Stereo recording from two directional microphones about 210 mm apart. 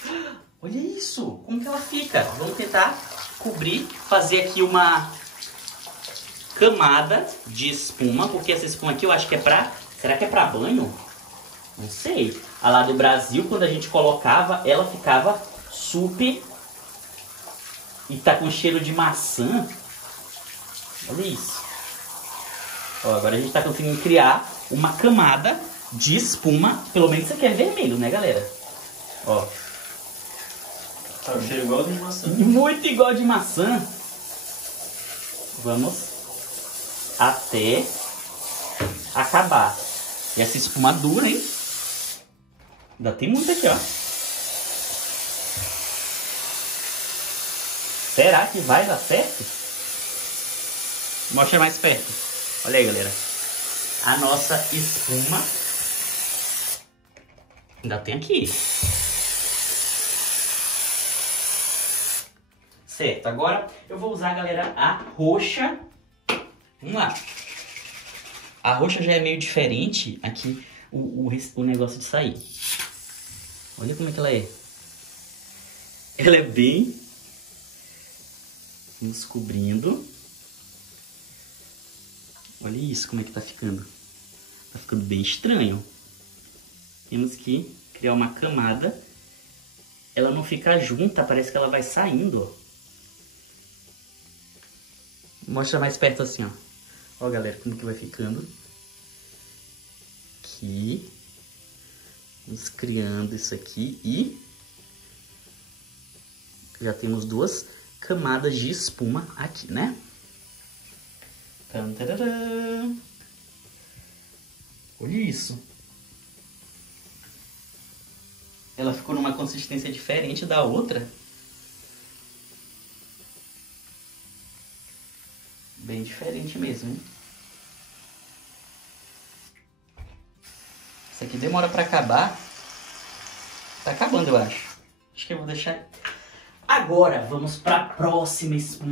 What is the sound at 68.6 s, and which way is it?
Speech, 35° right (ahead or behind).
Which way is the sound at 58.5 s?
Centre (ahead or behind).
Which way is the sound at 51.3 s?
30° right (ahead or behind).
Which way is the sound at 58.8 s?
Centre (ahead or behind).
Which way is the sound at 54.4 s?
Centre (ahead or behind).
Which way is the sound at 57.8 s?
25° right (ahead or behind).